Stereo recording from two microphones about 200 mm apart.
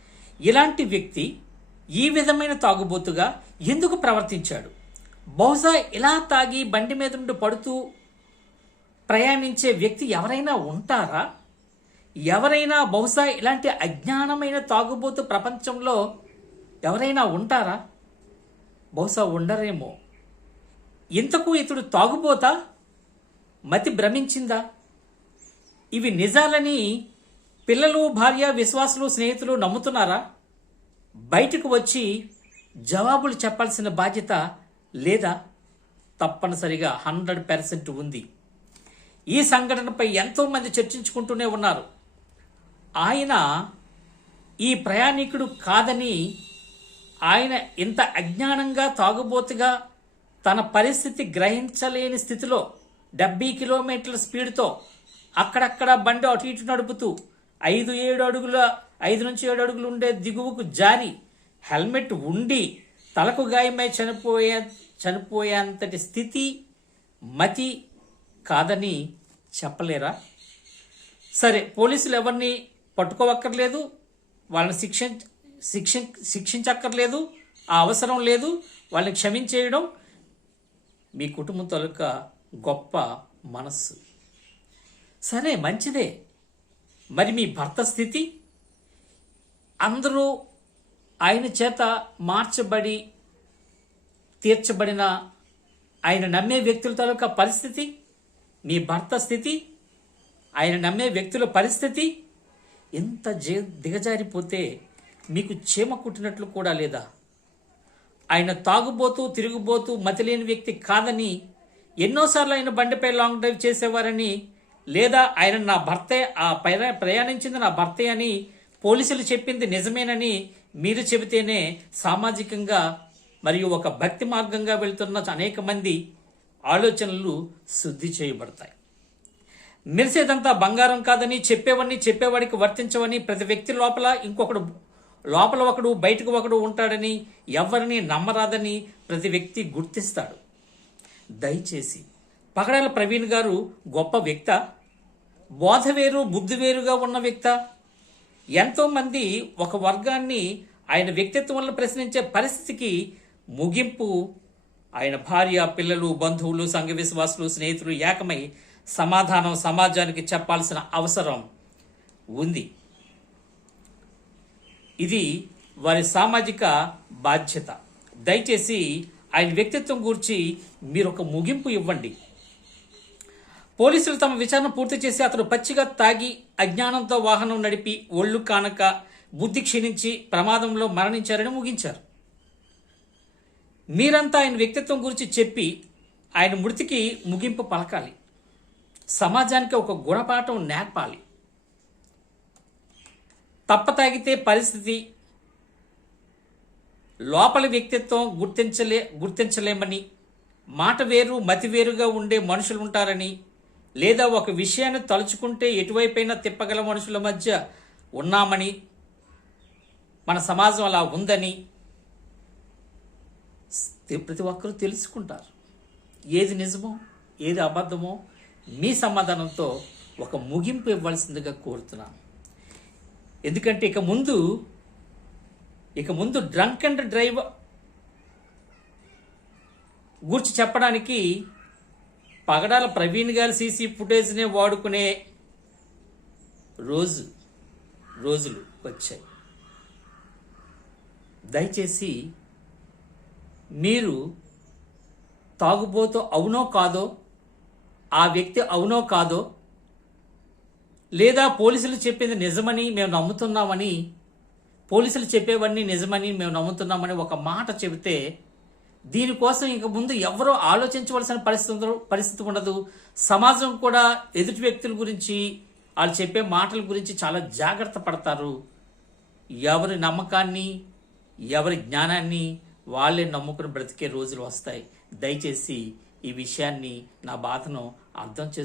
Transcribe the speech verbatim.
ఇలాంటి వ్యక్తి ఈ విధమైన తాగుబోతుగా ఎందుకు ప్రవర్తించాడు? బహుశా ఇలా తాగి బండి మీద నుండి పడుతూ ప్రయాణించే వ్యక్తి ఎవరైనా ఉంటారా? ఎవరైనా బహుశా ఇలాంటి అజ్ఞానమైన తాగుబోతు ప్రపంచంలో ఎవరైనా ఉంటారా? బహుశా ఉండరేమో. ఇంతకు ఇతడు తాగుబోతా? మతి భ్రమించిందా? ఇవి నిజాలని పిల్లలు, భార్య, విశ్వాసులు, స్నేహితులు నమ్ముతున్నారా? బయటకు వచ్చి జవాబులు చెప్పాల్సిన బాధ్యత లేదా? తప్పనిసరిగా హండ్రెడ్ పర్సెంట్ ఉంది. ఈ సంఘటనపై ఎంతో మంది చర్చించుకుంటూనే ఉన్నారు. ఆయన ఈ ప్రయాణికుడు కాదని, ఆయన ఇంత అజ్ఞానంగా తాగుబోతుగా తన పరిస్థితి గ్రహించలేని స్థితిలో డెబ్బై కిలోమీటర్ల స్పీడ్తో అక్కడక్కడ బండి అటు ఇటు నడుపుతూ ఐదు ఏడు అడుగుల ఐదు నుంచి ఏడు అడుగులు ఉండే దిగువకు జారి హెల్మెట్ ఉండి తలకు గాయమై చనిపోయే చనిపోయేంతటి స్థితి మతి కాదని చెప్పలేరా? సరే, పోలీసులు ఎవరిని పట్టుకోవక్కర్లేదు, వాళ్ళని శిక్ష శిక్ష శిక్షించక్కర్లేదు, ఆ అవసరం లేదు. వాళ్ళని క్షమించేయడం మీ కుటుంబం తాలూకా గొప్ప మనస్సు. సరే, మంచిదే. మరి మీ భర్త స్థితి? అందరూ ఆయన చేత మార్చబడి తీర్చబడిన ఆయన నమ్మే వ్యక్తుల తాలూకా పరిస్థితి, మీ భర్త స్థితి, ఆయన నమ్మే వ్యక్తుల పరిస్థితి ఎంత జే దిగజారిపోతే మీకు చీమ కుట్టినట్లు కూడా లేదా? ఆయన తాగుబోతూ తిరుగుబోతూ మతిలేని వ్యక్తి కాదని, ఎన్నోసార్లు ఆయన బండిపై లాంగ్ డ్రైవ్ చేసేవారని, లేదా ఆయన నా భర్తే, ఆ ప్రయాణించింది నా భర్తే అని పోలీసులు చెప్పింది నిజమేనని మీరు చెబితేనే సామాజికంగా మరియు ఒక భక్తి మార్గంగా వెళ్తున్న అనేక మంది ఆలోచనలు శుద్ధి చేయబడతాయి. మెరిసేదంతా బంగారం కాదని, చెప్పేవన్నీ చెప్పేవాడికి వర్తించవని, ప్రతి వ్యక్తి లోపల ఇంకొకడు లోపల ఒకడు బయటకు ఒకడు ఉంటాడని, ఎవరిని నమ్మరాదని ప్రతి వ్యక్తి గుర్తిస్తాడు. దయచేసి పగడాల ప్రవీణ్ గారు గొప్ప వ్యక్త? బోధ వేరు బుద్ధి వేరుగా ఉన్న వ్యక్త? ఎంతోమంది ఒక వర్గాన్ని ఆయన వ్యక్తిత్వం వల్ల ప్రశ్నించే పరిస్థితికి ముగింపు ఆయన భార్య, పిల్లలు, బంధువులు, సంఘ విశ్వాసులు, స్నేహితులు ఏకమై సమాధానం సమాజానికి చెప్పాల్సిన అవసరం ఉంది. ఇది వారి సామాజిక బాధ్యత. దయచేసి ఆయన వ్యక్తిత్వం గురించి మీరు ఒక ముగింపు ఇవ్వండి. పోలీసులు తమ విచారణ పూర్తి చేసి అతడు పచ్చిగా తాగి అజ్ఞానంతో వాహనం నడిపి ఒళ్ళు కానక బుద్ధి క్షీణించి ప్రమాదంలో మరణించారని ముగించారు. మీరంతా ఆయన వ్యక్తిత్వం గురించి చెప్పి ఆయన మృతికి ముగింపు పలకాలి. సమాజానికి ఒక గుణపాఠం నేర్పాలి. తప్ప తాగితే పరిస్థితి, లోపలి వ్యక్తిత్వం గుర్తించలే గుర్తించలేమని, మాట వేరు మతి వేరుగా ఉండే మనుషులు ఉంటారని, లేదా ఒక విషయాన్ని తలుచుకుంటే ఎటువైపైనా తిప్పగల మనుషుల మధ్య ఉన్నామని, మన సమాజం అలా ఉందని ప్రతి ఒక్కరూ తెలుసుకుంటారు. ఏది నిజమో ఏది అబద్ధమో మీ సమాధానంతో ఒక ముగింపు ఇవ్వాల్సిందిగా కోరుతున్నాను. ఎందుకంటే ఇక ముందు ఇక ముందు డ్రంక్ అండ్ డ్రైవ్ గురించి చెప్పడానికి పగడాల ప్రవీణ్ గారి సీసీ ఫుటేజ్నే వాడుకునే రోజు రోజులు వచ్చాయి. దయచేసి మీరు తాగుబోతూ అవునో కాదో, ఆ వ్యక్తి అవునో కాదో, లేదా పోలీసులు చెప్పింది నిజమని మేము నమ్ముతున్నామని, పోలీసులు చెప్పేవన్నీ నిజమని మేము నమ్ముతున్నామని ఒక మాట చెబితే దీనికోసం ఇంక ముందు ఎవరో ఆలోచించవలసిన పరిస్థితి పరిస్థితి ఉండదు. సమాజం కూడా ఎదుటి వ్యక్తుల గురించి, వాళ్ళు చెప్పే మాటల గురించి చాలా జాగ్రత్త పడతారు. ఎవరి నమ్మకాన్ని, ఎవరి జ్ఞానాన్ని వాళ్ళే నమ్ముకుని బ్రతికే రోజులు వస్తాయి. దయచేసి ఈ విషయాన్ని, నా బాధను అర్థం చేసి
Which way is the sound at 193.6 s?
5° right (ahead or behind).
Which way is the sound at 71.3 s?
5° right (ahead or behind).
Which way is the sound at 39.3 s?
5° right (ahead or behind).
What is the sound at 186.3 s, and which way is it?
Speech, 5° right (ahead or behind).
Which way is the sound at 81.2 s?
5° right (ahead or behind).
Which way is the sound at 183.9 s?
5° right (ahead or behind).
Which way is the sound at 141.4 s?
Centre (ahead or behind).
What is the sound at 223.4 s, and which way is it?
Speech, 5° right (ahead or behind).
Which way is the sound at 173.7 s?
5° right (ahead or behind).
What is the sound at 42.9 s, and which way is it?
Speech, 5° right (ahead or behind).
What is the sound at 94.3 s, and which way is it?
Speech, 5° right (ahead or behind).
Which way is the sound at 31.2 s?
5° right (ahead or behind).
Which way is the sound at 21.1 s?
5° right (ahead or behind).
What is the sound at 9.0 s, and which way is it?
Speech, 10° right (ahead or behind).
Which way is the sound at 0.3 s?
5° right (ahead or behind).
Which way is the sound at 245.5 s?
10° right (ahead or behind).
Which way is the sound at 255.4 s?
10° right (ahead or behind).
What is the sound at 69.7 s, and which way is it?
Speech, 5° right (ahead or behind).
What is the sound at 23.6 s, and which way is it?
Speech, 5° right (ahead or behind).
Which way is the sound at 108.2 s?
5° right (ahead or behind).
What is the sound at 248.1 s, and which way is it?
Speech, 10° right (ahead or behind).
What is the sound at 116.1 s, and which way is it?
Speech, 5° right (ahead or behind).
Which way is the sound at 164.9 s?
5° right (ahead or behind).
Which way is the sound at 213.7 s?
5° right (ahead or behind).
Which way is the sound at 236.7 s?
5° right (ahead or behind).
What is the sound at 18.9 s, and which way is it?
Speech, 5° right (ahead or behind).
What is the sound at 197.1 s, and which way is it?
Speech, 5° right (ahead or behind).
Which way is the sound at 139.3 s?
5° right (ahead or behind).